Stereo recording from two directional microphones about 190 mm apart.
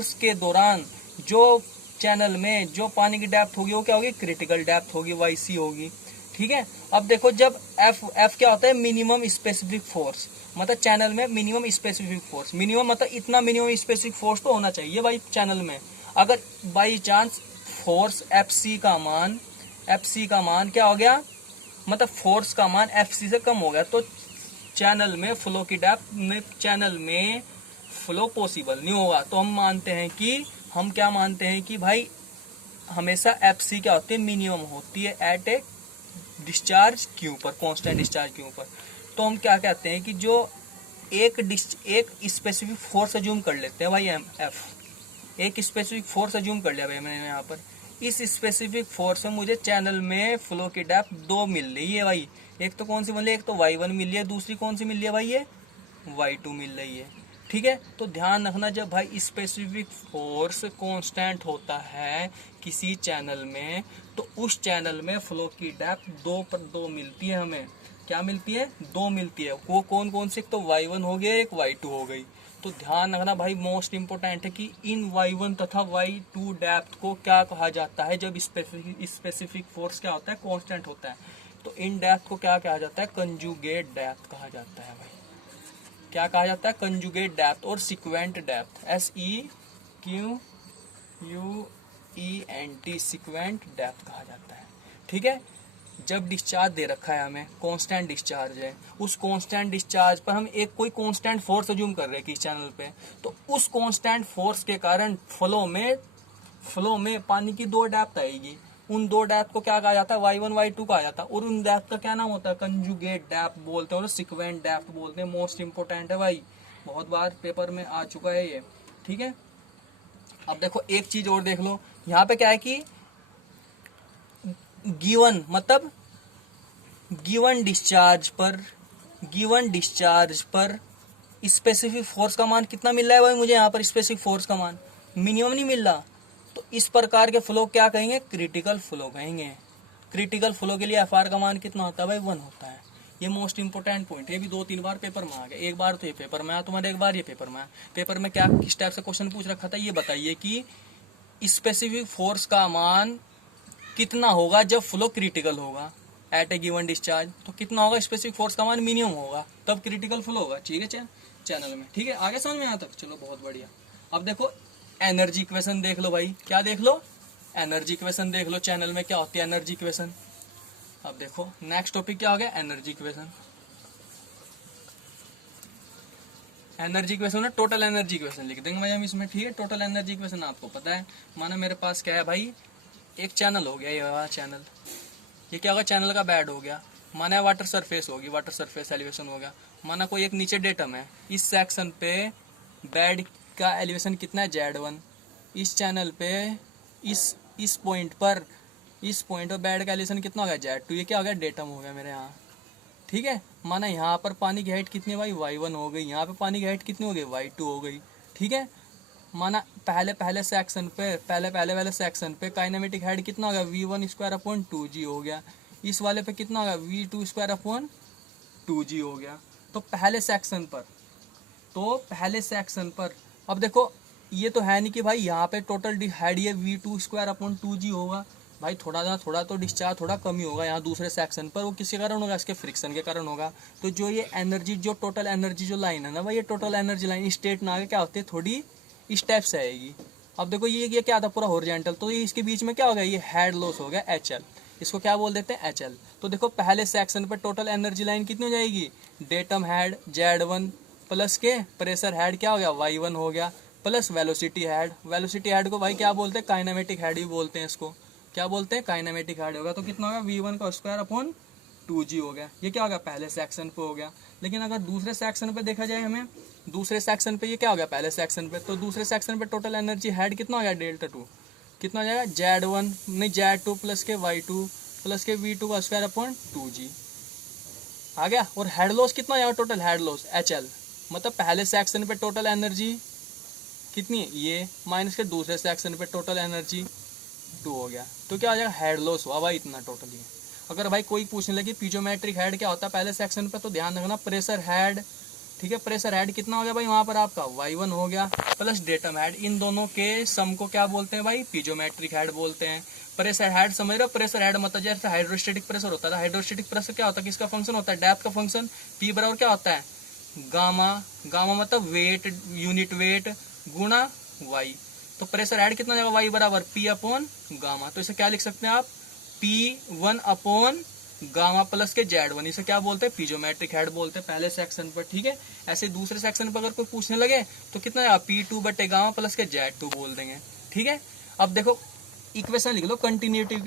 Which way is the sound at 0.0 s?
50° left (ahead or behind).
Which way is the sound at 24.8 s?
45° left (ahead or behind).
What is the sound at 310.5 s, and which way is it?
Speech, 50° left (ahead or behind).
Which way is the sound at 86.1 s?
35° left (ahead or behind).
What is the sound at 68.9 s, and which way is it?
Speech, 45° left (ahead or behind).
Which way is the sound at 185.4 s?
45° left (ahead or behind).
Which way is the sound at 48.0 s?
45° left (ahead or behind).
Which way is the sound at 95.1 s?
40° left (ahead or behind).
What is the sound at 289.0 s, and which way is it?
Speech, centre (ahead or behind).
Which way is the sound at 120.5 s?
50° left (ahead or behind).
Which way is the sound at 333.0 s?
35° left (ahead or behind).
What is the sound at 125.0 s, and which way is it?
Speech, 50° left (ahead or behind).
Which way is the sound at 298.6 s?
45° left (ahead or behind).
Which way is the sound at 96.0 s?
45° left (ahead or behind).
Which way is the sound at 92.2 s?
45° left (ahead or behind).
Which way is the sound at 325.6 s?
50° left (ahead or behind).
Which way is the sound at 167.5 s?
45° left (ahead or behind).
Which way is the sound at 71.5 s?
35° left (ahead or behind).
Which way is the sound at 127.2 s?
50° left (ahead or behind).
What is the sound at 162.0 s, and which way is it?
Speech, 55° left (ahead or behind).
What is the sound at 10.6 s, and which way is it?
Speech, 45° left (ahead or behind).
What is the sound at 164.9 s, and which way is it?
Speech, 50° left (ahead or behind).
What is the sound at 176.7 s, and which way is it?
Speech, 45° left (ahead or behind).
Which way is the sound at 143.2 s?
45° left (ahead or behind).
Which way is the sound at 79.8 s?
45° left (ahead or behind).